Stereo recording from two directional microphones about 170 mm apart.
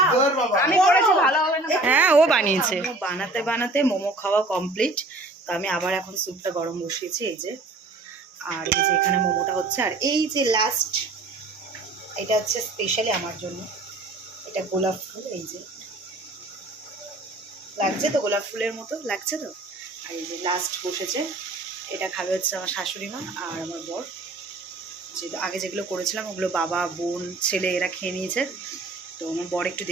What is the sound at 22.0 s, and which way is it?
Speech, 5° right (ahead or behind).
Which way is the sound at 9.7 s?
15° right (ahead or behind).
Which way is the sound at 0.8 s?
5° left (ahead or behind).